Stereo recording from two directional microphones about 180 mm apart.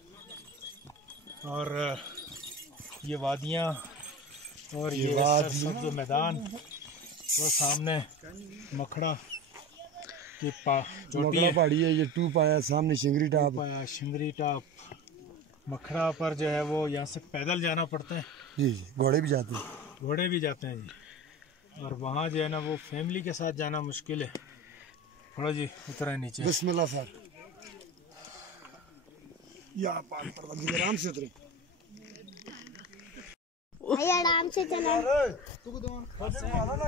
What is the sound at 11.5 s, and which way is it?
Speech, 75° right (ahead or behind).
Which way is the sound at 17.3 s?
45° left (ahead or behind).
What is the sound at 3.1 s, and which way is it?
Speech, 5° left (ahead or behind).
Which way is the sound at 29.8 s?
55° right (ahead or behind).